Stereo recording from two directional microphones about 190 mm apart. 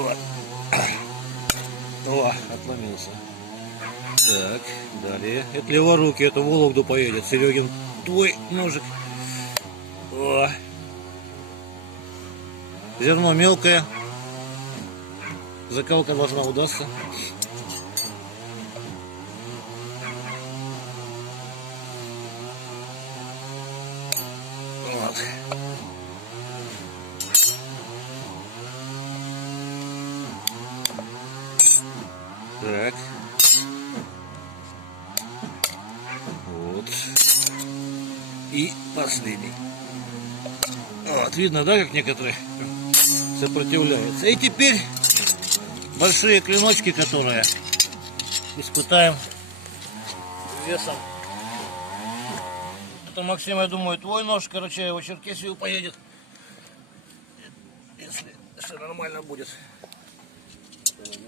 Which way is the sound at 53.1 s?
45° left (ahead or behind).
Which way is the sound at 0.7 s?
55° left (ahead or behind).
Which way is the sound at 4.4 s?
60° left (ahead or behind).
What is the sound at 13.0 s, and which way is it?
Speech, 60° left (ahead or behind).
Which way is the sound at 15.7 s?
60° left (ahead or behind).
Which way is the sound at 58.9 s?
65° left (ahead or behind).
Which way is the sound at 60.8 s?
30° left (ahead or behind).